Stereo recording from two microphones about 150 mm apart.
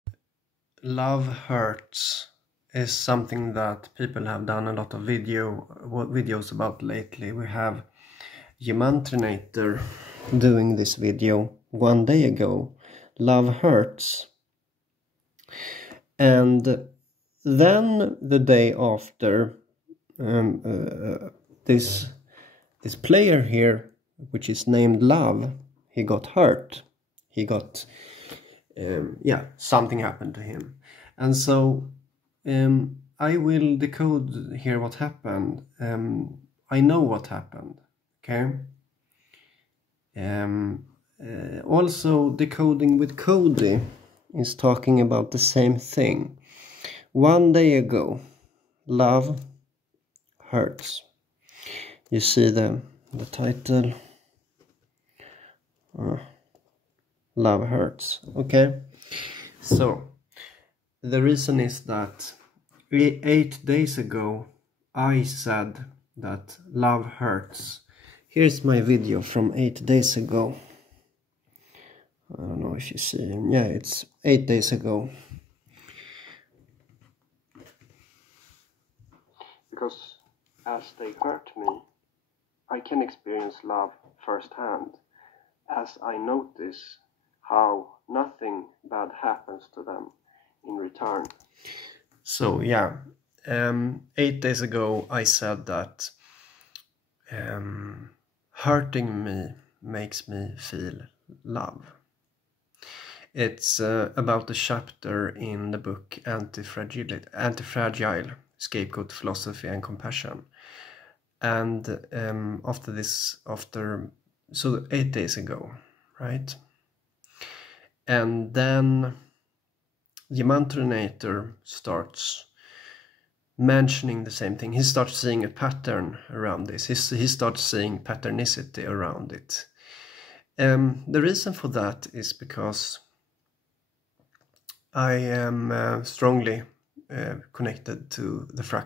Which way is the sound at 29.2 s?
10° right (ahead or behind).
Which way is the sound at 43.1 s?
25° right (ahead or behind).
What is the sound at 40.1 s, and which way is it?
Speech, 5° right (ahead or behind).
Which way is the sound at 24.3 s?
35° right (ahead or behind).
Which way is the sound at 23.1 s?
50° right (ahead or behind).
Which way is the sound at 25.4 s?
50° right (ahead or behind).